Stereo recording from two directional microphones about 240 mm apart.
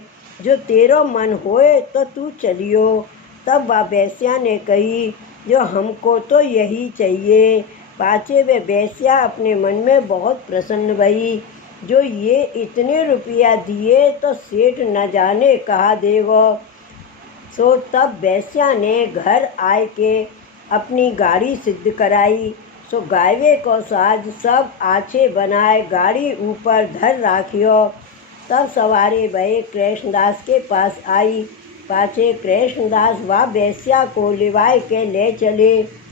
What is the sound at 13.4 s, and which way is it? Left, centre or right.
Speech, left.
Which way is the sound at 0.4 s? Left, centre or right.
Left.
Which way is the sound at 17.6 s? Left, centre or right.
Left.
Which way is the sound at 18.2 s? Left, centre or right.
Left.